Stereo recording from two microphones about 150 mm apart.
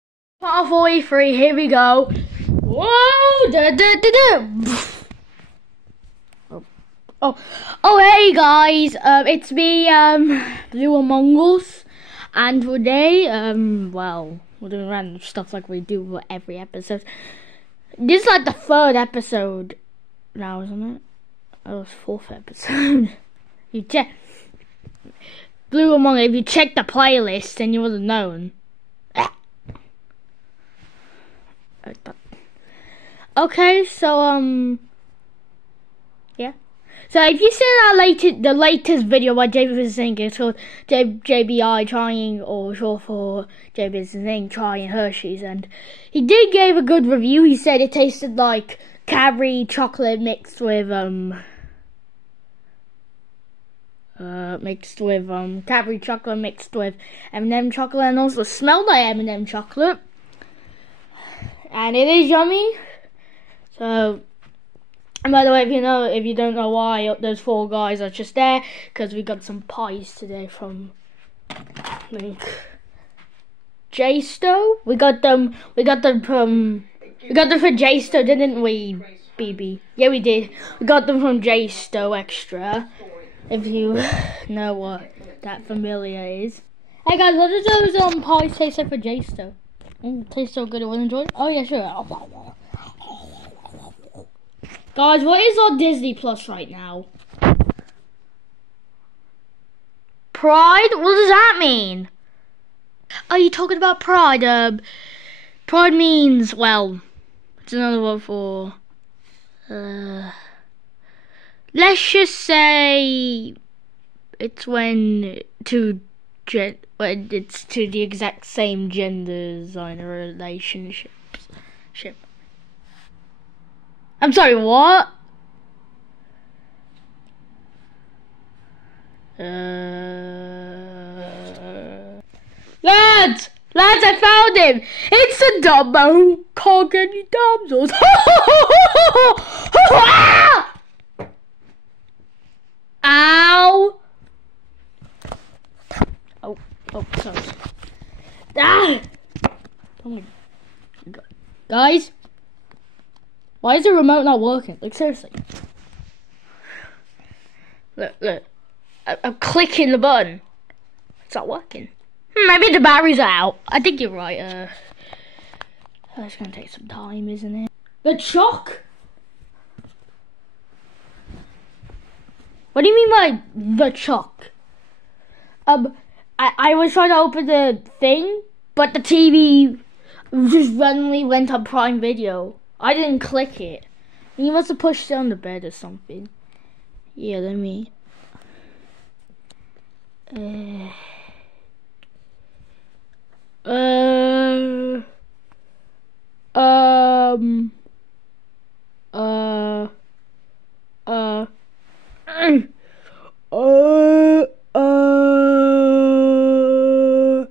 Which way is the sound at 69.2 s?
10° left (ahead or behind).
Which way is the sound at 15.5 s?
20° left (ahead or behind).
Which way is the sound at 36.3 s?
10° left (ahead or behind).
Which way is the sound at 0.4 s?
10° left (ahead or behind).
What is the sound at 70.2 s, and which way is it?
Speech, 25° left (ahead or behind).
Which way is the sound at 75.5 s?
Centre (ahead or behind).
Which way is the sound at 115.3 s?
Centre (ahead or behind).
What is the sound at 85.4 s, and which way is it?
A woman's voice, 10° left (ahead or behind).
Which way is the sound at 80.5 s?
20° right (ahead or behind).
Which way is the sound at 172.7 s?
10° left (ahead or behind).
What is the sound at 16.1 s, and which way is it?
Speech, 5° left (ahead or behind).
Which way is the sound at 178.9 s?
Centre (ahead or behind).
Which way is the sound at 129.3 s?
20° left (ahead or behind).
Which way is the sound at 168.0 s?
40° left (ahead or behind).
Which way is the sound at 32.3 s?
15° left (ahead or behind).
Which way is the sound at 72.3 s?
20° right (ahead or behind).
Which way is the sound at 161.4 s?
10° left (ahead or behind).